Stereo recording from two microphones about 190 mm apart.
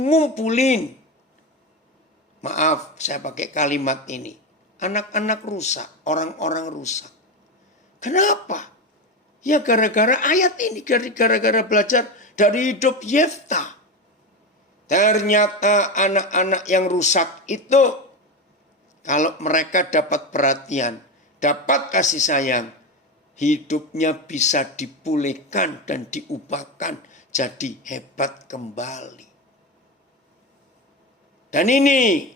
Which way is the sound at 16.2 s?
40° left (ahead or behind).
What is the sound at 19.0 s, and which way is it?
Speech, 40° left (ahead or behind).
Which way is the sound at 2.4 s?
40° left (ahead or behind).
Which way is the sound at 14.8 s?
40° left (ahead or behind).